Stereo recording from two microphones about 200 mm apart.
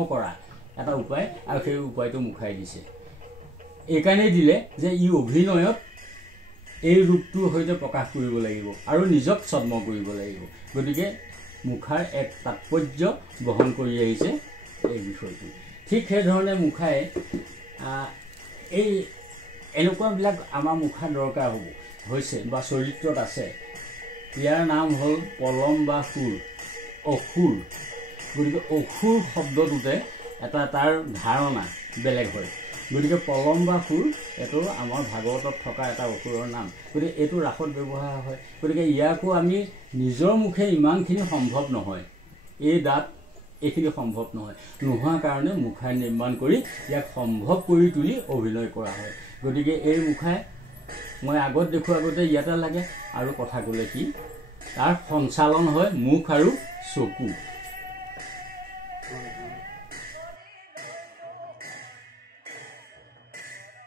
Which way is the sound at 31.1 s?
40° right (ahead or behind).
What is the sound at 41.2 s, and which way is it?
Speech, 45° right (ahead or behind).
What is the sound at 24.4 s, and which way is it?
Speech, 45° right (ahead or behind).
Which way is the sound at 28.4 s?
40° right (ahead or behind).